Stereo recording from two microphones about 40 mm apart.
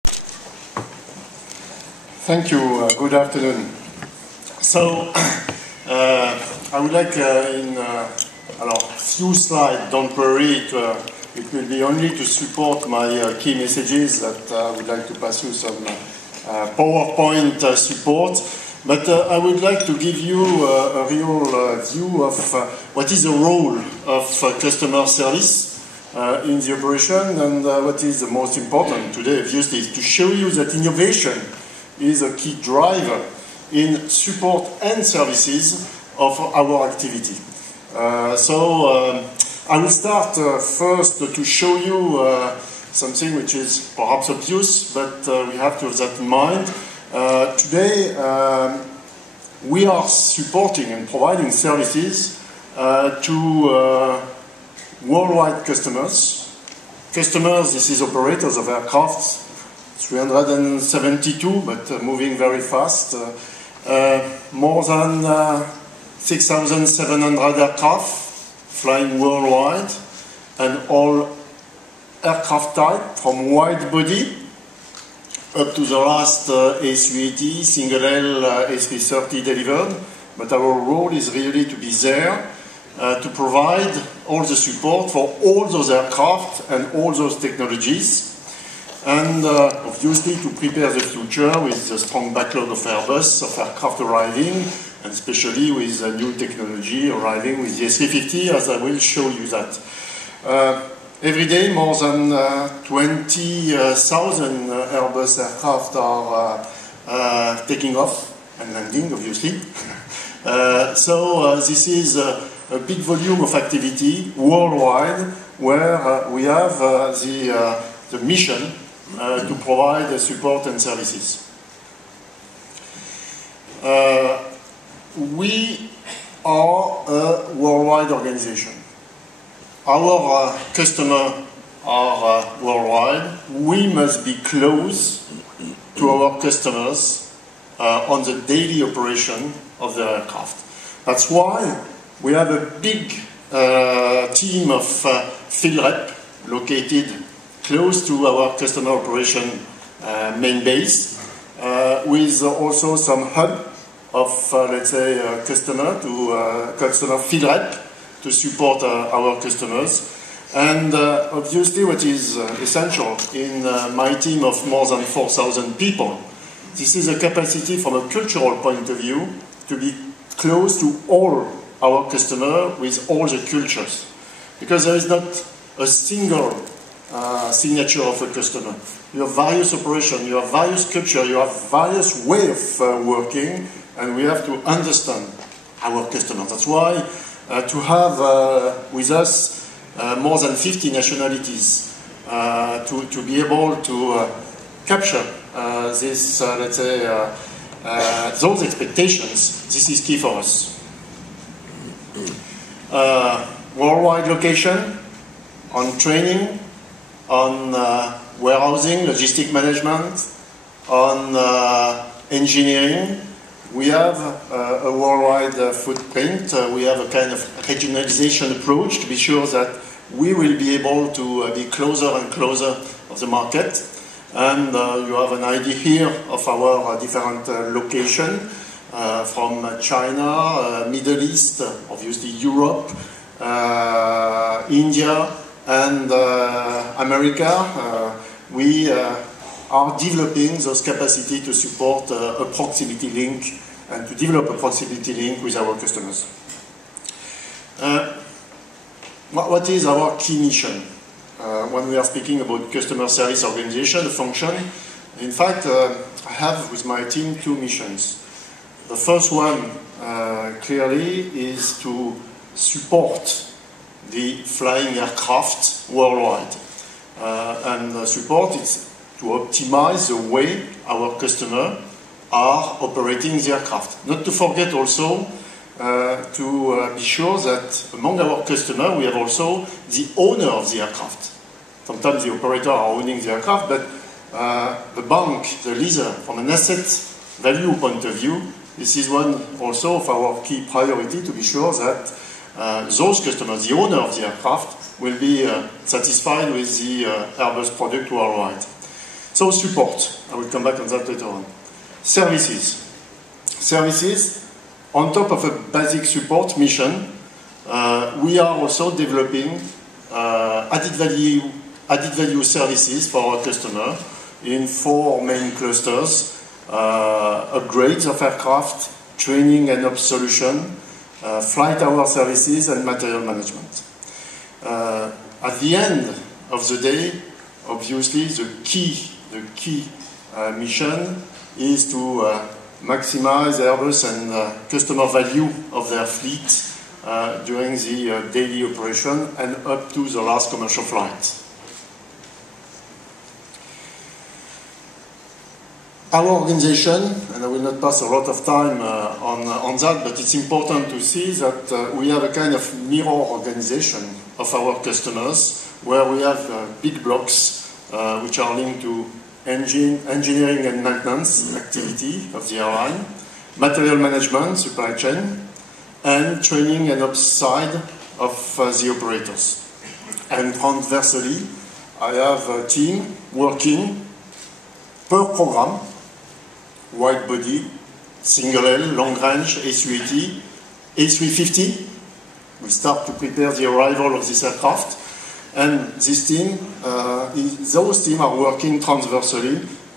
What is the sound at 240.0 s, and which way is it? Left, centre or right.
Speech, left.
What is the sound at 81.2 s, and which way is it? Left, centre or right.
Speech, centre.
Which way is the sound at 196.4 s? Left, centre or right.
Centre.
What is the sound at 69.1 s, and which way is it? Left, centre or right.
Speech, left.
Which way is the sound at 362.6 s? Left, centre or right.
Centre.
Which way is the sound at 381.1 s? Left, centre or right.
Centre.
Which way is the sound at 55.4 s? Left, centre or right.
Left.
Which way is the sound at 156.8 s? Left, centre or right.
Left.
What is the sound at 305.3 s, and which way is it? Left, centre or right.
A man's voice, left.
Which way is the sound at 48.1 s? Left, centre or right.
Centre.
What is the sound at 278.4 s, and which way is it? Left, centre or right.
Speech, left.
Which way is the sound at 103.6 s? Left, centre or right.
Left.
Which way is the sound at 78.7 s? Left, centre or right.
Centre.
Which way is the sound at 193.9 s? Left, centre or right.
Centre.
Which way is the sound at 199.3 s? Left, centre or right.
Right.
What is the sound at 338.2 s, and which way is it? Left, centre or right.
Speech, left.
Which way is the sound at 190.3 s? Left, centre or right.
Left.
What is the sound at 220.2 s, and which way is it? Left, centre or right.
A man's voice, centre.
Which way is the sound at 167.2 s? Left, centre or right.
Left.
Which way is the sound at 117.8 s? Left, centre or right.
Centre.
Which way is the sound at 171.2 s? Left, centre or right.
Centre.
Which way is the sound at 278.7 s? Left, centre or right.
Centre.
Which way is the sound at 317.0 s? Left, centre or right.
Centre.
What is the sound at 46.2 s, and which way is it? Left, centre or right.
Speech, centre.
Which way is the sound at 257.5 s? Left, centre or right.
Centre.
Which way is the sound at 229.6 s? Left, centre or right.
Left.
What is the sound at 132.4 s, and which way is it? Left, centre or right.
Speech, centre.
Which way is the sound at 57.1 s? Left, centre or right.
Left.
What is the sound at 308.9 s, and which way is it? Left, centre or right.
Mantra, centre.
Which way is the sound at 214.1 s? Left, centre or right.
Centre.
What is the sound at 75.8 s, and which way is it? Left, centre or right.
Speech, left.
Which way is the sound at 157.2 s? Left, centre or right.
Left.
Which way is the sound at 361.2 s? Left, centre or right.
Left.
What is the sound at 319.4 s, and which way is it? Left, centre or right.
Mantra, centre.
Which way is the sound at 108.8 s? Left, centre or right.
Left.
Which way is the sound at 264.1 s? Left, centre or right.
Left.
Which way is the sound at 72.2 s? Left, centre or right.
Left.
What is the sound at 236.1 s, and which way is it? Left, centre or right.
Speech, left.